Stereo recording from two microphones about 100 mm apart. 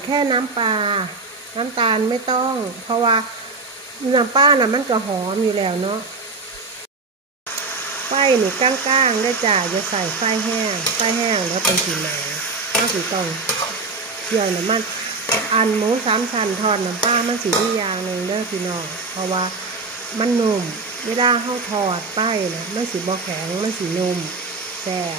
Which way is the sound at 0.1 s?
50° right (ahead or behind).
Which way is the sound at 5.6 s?
65° right (ahead or behind).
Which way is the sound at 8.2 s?
60° right (ahead or behind).